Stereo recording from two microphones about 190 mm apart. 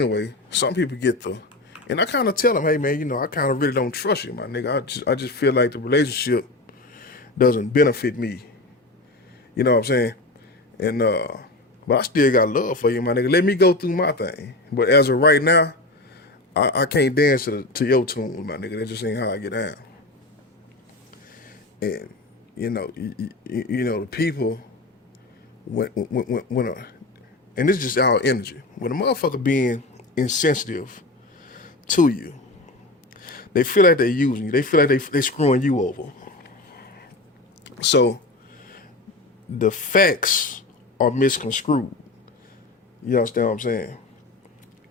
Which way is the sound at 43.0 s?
45° left (ahead or behind).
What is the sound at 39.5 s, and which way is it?
Speech, 40° left (ahead or behind).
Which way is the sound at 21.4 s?
50° left (ahead or behind).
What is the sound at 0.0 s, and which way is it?
Speech, 65° left (ahead or behind).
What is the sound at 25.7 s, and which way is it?
Speech, 50° left (ahead or behind).